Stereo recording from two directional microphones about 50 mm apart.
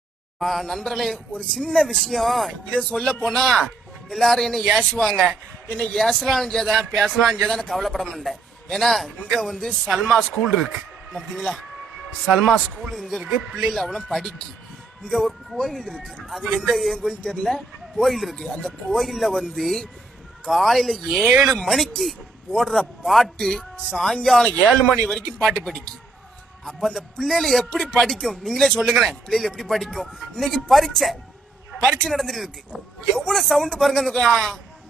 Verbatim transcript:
நண்பர்களே, ஒரு சின்ன விஷயம், இதை சொல்ல போனா எல்லாரும் என்ன ஏசுவாங்க. என்ன ஏசலாம் செய்தான் பேசலாம் செய்தான் கவலைப்பட மாட்டேன். ஏன்னா இங்க வந்து சல்மா ஸ்கூல் இருக்கு பார்த்தீங்களா, சல்மா ஸ்கூல் இங்க இருக்கு. பிள்ளைகள் அவ்வளோ படிக்கி. இங்க ஒரு கோயில் இருக்கு, அது எந்த கோயில் தெரியல, கோயில் இருக்கு. அந்த கோயில்ல வந்து காலையில ஏழு மணிக்கு போடுற பாட்டு சாயங்காலம் ஏழு மணி வரைக்கும் பாட்டு படிக்கி. அப்ப அந்த பிள்ளைகள் எப்படி படிக்கும் நீங்களே சொல்லுங்களேன். பிள்ளைகள் எப்படி படிக்கும்? இன்னைக்கு பரீட்சை பரீட்சை நடந்துட்டு இருக்கு. எவ்வளவு சவுண்ட் பாருங்க அந்த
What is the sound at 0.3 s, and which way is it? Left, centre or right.
A man's voice, centre.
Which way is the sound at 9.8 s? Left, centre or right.
Centre.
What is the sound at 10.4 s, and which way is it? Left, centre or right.
A man's voice, centre.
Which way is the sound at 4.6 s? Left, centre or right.
Centre.